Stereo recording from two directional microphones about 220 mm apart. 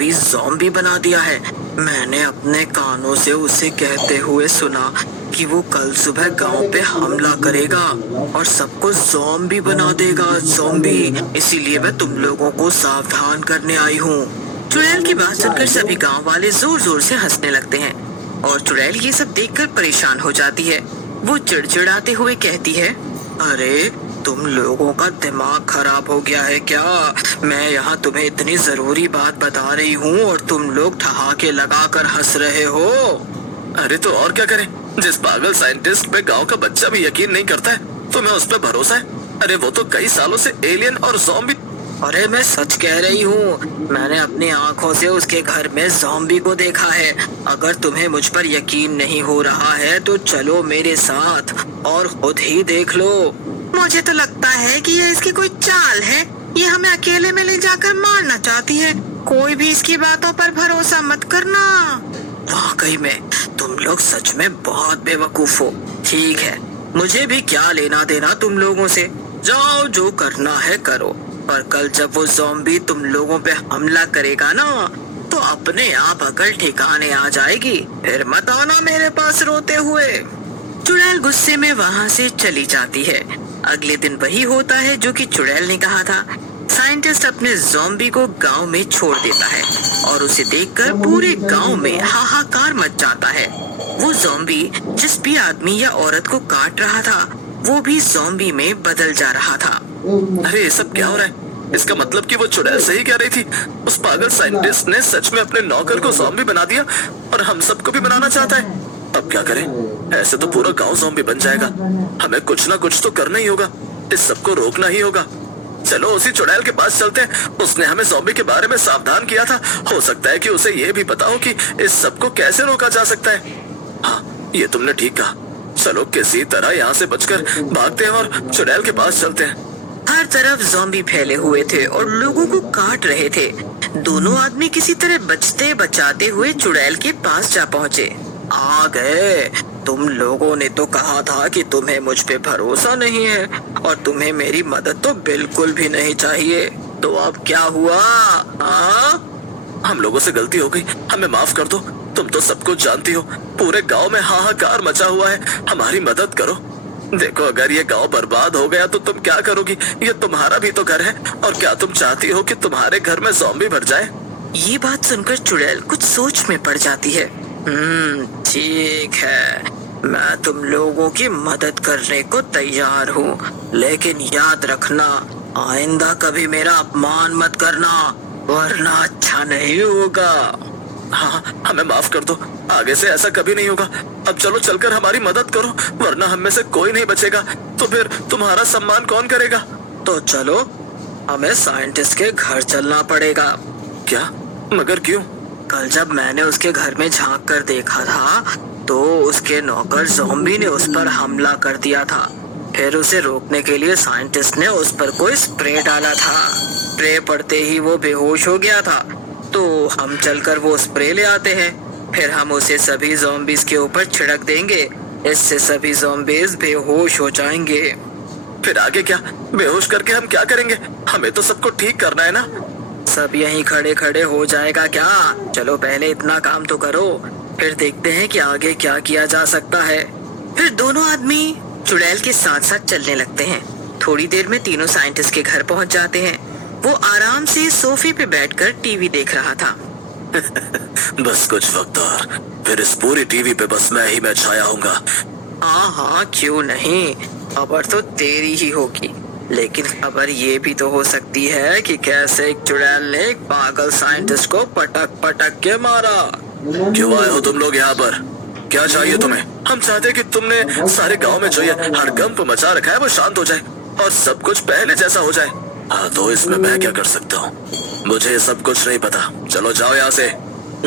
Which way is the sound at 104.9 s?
60° right (ahead or behind).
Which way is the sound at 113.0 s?
60° right (ahead or behind).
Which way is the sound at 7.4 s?
60° right (ahead or behind).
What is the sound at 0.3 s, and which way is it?
Speech, 60° right (ahead or behind).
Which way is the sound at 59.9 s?
60° right (ahead or behind).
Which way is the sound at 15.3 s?
60° right (ahead or behind).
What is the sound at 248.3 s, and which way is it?
Speech, 60° right (ahead or behind).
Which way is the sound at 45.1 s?
60° right (ahead or behind).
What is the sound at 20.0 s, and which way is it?
Speech, 60° right (ahead or behind).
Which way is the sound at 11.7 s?
60° right (ahead or behind).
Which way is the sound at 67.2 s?
60° right (ahead or behind).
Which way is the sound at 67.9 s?
60° right (ahead or behind).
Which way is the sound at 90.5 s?
60° right (ahead or behind).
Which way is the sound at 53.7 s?
60° right (ahead or behind).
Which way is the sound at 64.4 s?
60° right (ahead or behind).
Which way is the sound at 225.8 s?
60° right (ahead or behind).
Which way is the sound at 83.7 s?
60° right (ahead or behind).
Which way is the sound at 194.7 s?
60° right (ahead or behind).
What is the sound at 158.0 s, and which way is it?
Speech, 60° right (ahead or behind).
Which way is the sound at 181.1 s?
60° right (ahead or behind).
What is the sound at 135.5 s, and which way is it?
Speech, 60° right (ahead or behind).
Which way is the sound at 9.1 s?
60° right (ahead or behind).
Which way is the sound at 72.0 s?
60° right (ahead or behind).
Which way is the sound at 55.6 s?
60° right (ahead or behind).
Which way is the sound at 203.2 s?
60° right (ahead or behind).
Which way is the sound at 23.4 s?
60° right (ahead or behind).